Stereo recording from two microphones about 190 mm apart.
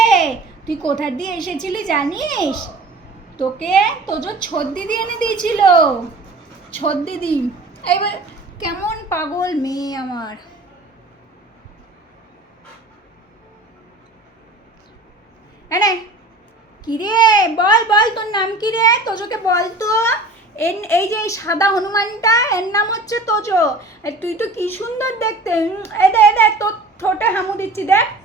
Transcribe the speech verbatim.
তুই কোথা দিয়ে এসেছিলি জানিস? তোকে তোর ছোট দিদি এনে দিয়েছিল। ছোট দিদি এইবার কেমন পাগল মেয়ে আমার। এনে কি রে বল বল তোর নাম কি রে? তোজোকে বল তো। এই যে এই সাদা হনুমানটা এর নাম হচ্ছে তোজো। তুই তো কি সুন্দর দেখতে। এই দেখ দেখ তোর ঠোঁটে হামু দিচ্ছি দেখ।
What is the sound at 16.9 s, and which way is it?
A child's voice, 20° left (ahead or behind).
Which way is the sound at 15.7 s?
20° left (ahead or behind).